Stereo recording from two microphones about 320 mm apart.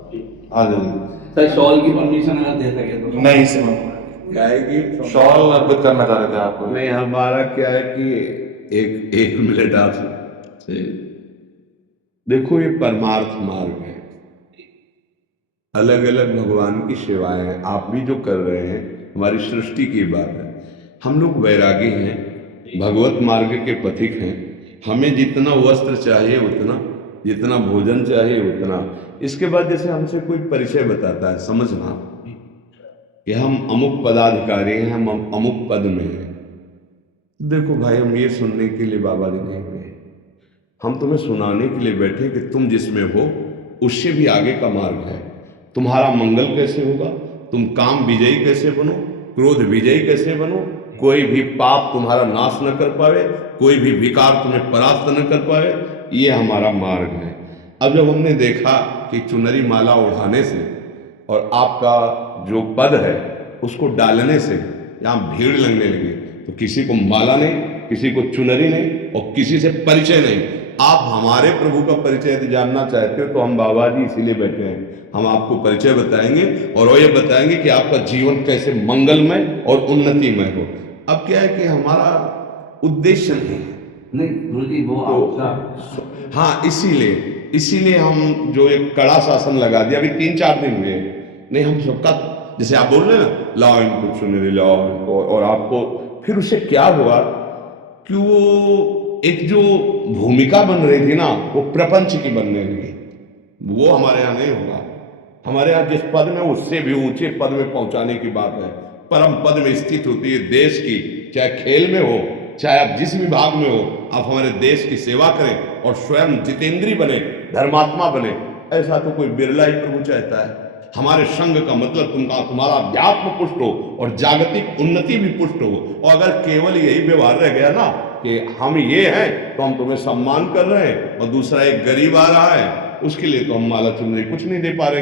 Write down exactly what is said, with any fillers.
आ जाएगी sir. Shawl की permission अगर दे सके तो। नहीं सर, क्या है कि शॉल अर्पित करना चाह रहे थे आपको? नहीं, हमारा क्या है कि एक एक मिनट आपसे देखो, ये परमार्थ मार्ग है, अलग अलग भगवान की सेवाएं हैं। आप भी जो कर रहे हैं हमारी सृष्टि की बात है। हम लोग वैरागी हैं, भगवत मार्ग के पथिक हैं। हमें जितना वस्त्र चाहिए उतना, जितना भोजन चाहिए उतना। इसके बाद जैसे हमसे कोई परिचय बताता है, समझना कि हम अमुक पदाधिकारी हैं, हम अमुक पद में हैं। देखो भाई, हम ये सुनने के लिए बाबा जी नहीं हुए, हम तुम्हें सुनाने के लिए बैठे कि तुम जिसमें हो उससे भी आगे का मार्ग है। तुम्हारा मंगल कैसे होगा, तुम काम विजयी कैसे बनो, क्रोध विजयी कैसे बनो, कोई भी पाप तुम्हारा नाश न कर पावे, कोई भी विकार तुम्हें परास्त न कर पावे, ये हमारा मार्ग है। अब जब हमने देखा कि चुनरी माला उठाने से और आपका जो पद है उसको डालने से यहाँ भीड़ लगने लगी, तो किसी को माला नहीं, किसी को चुनरी नहीं और किसी से परिचय नहीं। आप हमारे प्रभु का परिचय यदि जानना चाहते हो तो हम बाबा जी इसीलिए बैठे हैं, हम आपको परिचय बताएंगे और वो ये बताएंगे कि आपका जीवन कैसे मंगलमय और उन्नतिमय हो। अब क्या है कि हमारा उद्देश्य नहीं है, नहीं वो तो, हाँ, इसीलिए इसीलिए हम जो एक कड़ा शासन लगा दिया, अभी तीन चार दिन हुए नहीं, हम सबका जैसे आप बोल रहे हैं ना, लाओ इनको चुनरी लाओ इनको, और आपको फिर उससे क्या हुआ कि वो एक जो भूमिका बन रही थी ना वो प्रपंच की बनने लगी। वो हमारे यहाँ नहीं होगा। हमारे यहाँ जिस पद में, उससे भी ऊंचे पद में पहुंचाने की बात है, परम पद में स्थित होती है देश की, चाहे खेल में हो, चाहे आप जिस विभाग में हो, आप हमारे देश की सेवा करें और स्वयं जितेंद्री बने, धर्मात्मा बने। ऐसा तो कोई बिरला ही प्रभु चाहता है। हमारे संघ का मतलब तुमका तुम्हारा अध्यात्म पुष्ट हो और जागतिक उन्नति भी पुष्ट हो। और अगर केवल यही व्यवहार रह गया ना कि हम ये हैं तो हम तुम्हें सम्मान कर रहे हैं, और दूसरा एक गरीब आ रहा है उसके लिए तो हम माला चुनरी कुछ नहीं दे पा रहे।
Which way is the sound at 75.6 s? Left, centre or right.
Left.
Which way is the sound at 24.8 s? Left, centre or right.
Right.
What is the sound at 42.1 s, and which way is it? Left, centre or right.
A man's voice, left.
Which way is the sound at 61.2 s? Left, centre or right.
Right.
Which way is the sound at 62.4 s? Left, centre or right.
Centre.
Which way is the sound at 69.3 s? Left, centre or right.
Right.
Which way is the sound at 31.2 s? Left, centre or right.
Left.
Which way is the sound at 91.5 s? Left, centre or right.
Right.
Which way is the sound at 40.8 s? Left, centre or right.
Centre.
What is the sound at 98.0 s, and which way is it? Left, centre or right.
Mantra, left.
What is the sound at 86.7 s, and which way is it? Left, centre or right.
A man's voice, left.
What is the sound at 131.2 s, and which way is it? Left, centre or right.
A man's voice, left.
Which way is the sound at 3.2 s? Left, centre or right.
Right.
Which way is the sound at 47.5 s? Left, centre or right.
Right.